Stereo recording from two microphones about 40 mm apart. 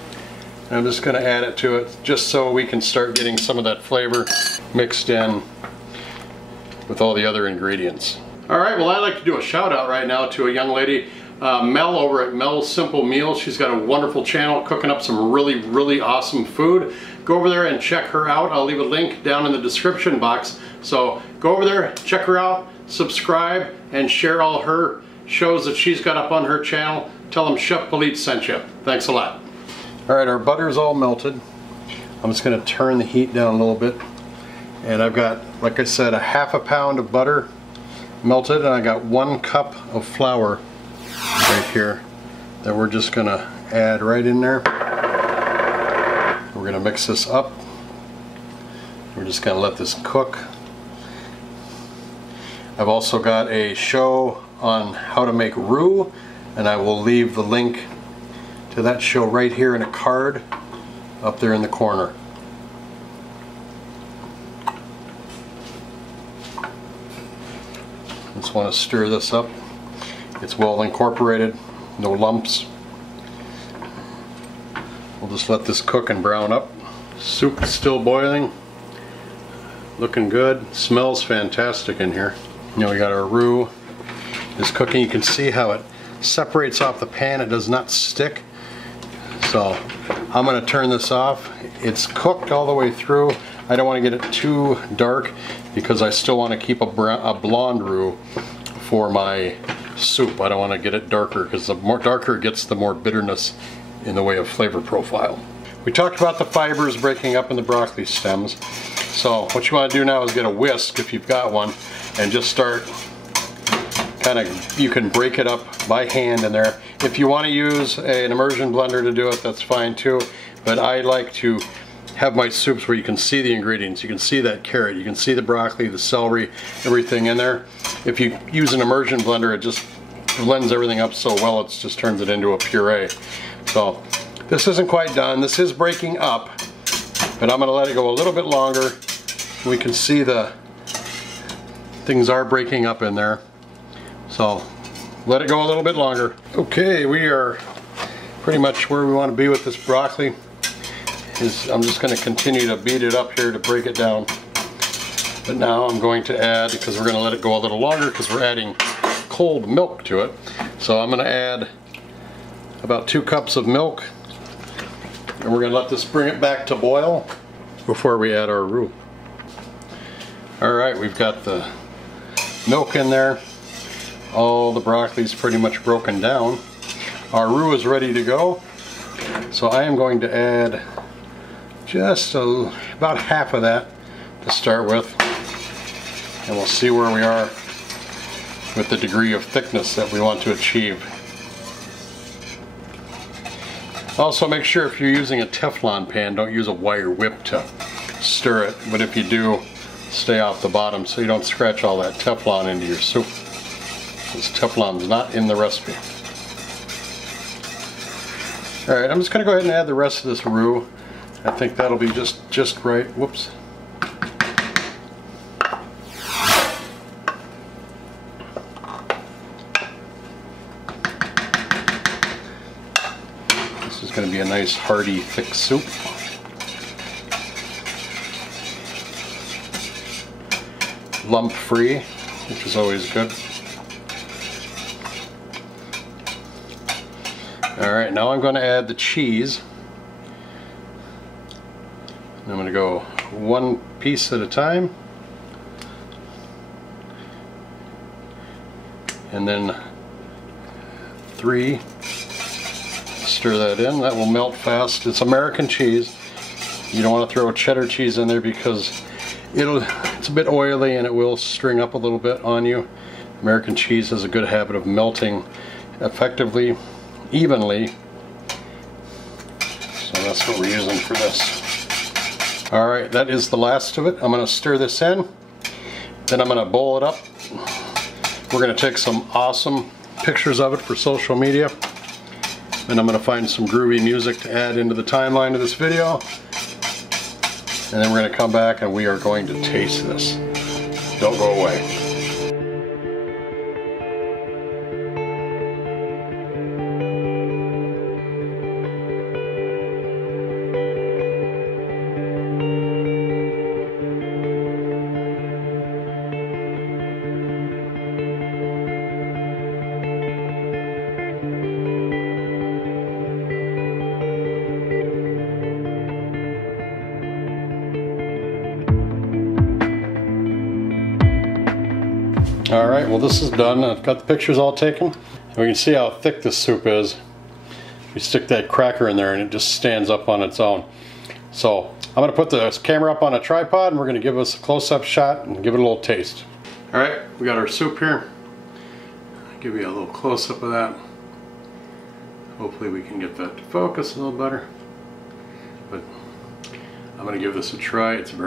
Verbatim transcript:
And I'm just going to add it to it just so we can start getting some of that flavor mixed in with all the other ingredients. Alright, well, I'd like to do a shout out right now to a young lady, uh, Mel over at Mel's Simple Meals. She's got a wonderful channel cooking up some really, really awesome food. Go over there and check her out. I'll leave a link down in the description box. So go over there, check her out, subscribe, and share all her shows that she's got up on her channel. Tell them Chef Polit sent you. Thanks a lot. Alright, our butter's all melted. I'm just going to turn the heat down a little bit. And I've got, like I said, a half a pound of butter melted, and I got one cup of flour right here that we're just going to add right in there. We're going to mix this up. We're just going to let this cook. I've also got a show on how to make roux, and I will leave the link to that show right here in a card up there in the corner. Just want to stir this up. It's well incorporated, no lumps. We'll just let this cook and brown up. Soup is still boiling, looking good. Smells fantastic in here. Now we got our roux is cooking. You can see how it separates off the pan. It does not stick. So I'm going to turn this off. It's cooked all the way through. I don't want to get it too dark because I still want to keep a, a blonde roux for my soup. I don't want to get it darker because the more darker it gets, the more bitterness in the way of flavor profile. We talked about the fibers breaking up in the broccoli stems. So what you want to do now is get a whisk, if you've got one, and just start kind of, you can break it up by hand in there. If you want to use a, an immersion blender to do it, that's fine too. But I like to have my soups where you can see the ingredients. You can see that carrot, you can see the broccoli, the celery, everything in there. If you use an immersion blender, it just blends everything up so well, it just turns it into a puree. So this isn't quite done. This is breaking up, but I'm going to let it go a little bit longer. We can see the things are breaking up in there. So let it go a little bit longer. Okay, we are pretty much where we want to be with this broccoli. Is I'm just going to continue to beat it up here to break it down. But now I'm going to add, because we're going to let it go a little longer because we're adding cold milk to it. So I'm going to add about two cups of milk, and we're going to let this bring it back to boil before we add our roux. Alright, we've got the milk in there. All the broccoli's pretty much broken down. Our roux is ready to go. So I am going to add Just a, about half of that to start with, and we'll see where we are with the degree of thickness that we want to achieve. Also, make sure if you're using a Teflon pan, don't use a wire whip to stir it, but if you do, stay off the bottom so you don't scratch all that Teflon into your soup, because Teflon's not in the recipe. Alright, I'm just going to go ahead and add the rest of this roux. I think that'll be just, just right. Whoops. This is going to be a nice hearty thick soup. Lump free, which is always good. Alright, now I'm going to add the cheese. I'm going to go one piece at a time, and then three. Stir that in. That will melt fast. It's American cheese. You don't want to throw cheddar cheese in there because it'll it's a bit oily and it will string up a little bit on you. American cheese has a good habit of melting effectively, evenly. So that's what we're using for this. Alright, that is the last of it. I'm going to stir this in. Then I'm going to bowl it up. We're going to take some awesome pictures of it for social media. And I'm going to find some groovy music to add into the timeline of this video. And then we're going to come back and we are going to taste this. Don't go away. Alright, well this is done. I've got the pictures all taken. And we can see how thick this soup is. We stick that cracker in there and it just stands up on its own. So I'm going to put the camera up on a tripod and we're going to give us a close-up shot and give it a little taste. Alright, we got our soup here. I'll give you a little close-up of that. Hopefully we can get that to focus a little better. But I'm going to give this a try. It's very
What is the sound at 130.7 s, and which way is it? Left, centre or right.
Cutlery, centre.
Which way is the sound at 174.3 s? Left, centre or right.
Centre.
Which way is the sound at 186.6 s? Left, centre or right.
Centre.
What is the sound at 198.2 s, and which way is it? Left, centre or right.
Speech, centre.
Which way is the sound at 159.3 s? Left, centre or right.
Centre.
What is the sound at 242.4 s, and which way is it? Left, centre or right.
Speech, left.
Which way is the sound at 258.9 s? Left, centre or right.
Centre.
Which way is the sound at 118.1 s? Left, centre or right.
Centre.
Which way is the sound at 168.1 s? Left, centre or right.
Left.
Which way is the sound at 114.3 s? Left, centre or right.
Centre.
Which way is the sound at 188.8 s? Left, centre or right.
Centre.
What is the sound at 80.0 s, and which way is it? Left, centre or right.
Speech, left.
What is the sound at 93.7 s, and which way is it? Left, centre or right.
Speech, centre.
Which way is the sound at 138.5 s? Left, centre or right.
Centre.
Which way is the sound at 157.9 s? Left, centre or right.
Centre.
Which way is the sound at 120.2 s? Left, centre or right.
Centre.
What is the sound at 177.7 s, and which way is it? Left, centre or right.
Drawer open or close, centre.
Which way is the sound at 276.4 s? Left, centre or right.
Centre.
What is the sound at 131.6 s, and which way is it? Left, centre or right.
Speech, centre.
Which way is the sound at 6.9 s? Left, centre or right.
Centre.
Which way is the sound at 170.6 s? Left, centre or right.
Left.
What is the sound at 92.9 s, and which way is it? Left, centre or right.
Dishes, centre.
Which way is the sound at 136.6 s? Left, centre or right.
Centre.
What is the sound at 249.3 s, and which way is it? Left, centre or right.
Speech, left.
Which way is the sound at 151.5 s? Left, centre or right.
Centre.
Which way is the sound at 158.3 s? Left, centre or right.
Centre.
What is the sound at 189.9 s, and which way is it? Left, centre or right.
Speech, centre.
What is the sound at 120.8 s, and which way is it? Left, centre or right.
Speech, centre.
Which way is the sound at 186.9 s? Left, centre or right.
Centre.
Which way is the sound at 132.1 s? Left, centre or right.
Centre.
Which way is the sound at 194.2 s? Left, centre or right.
Left.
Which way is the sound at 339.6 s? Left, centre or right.
Centre.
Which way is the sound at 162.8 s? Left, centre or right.
Left.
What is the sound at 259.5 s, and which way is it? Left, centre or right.
Speech, centre.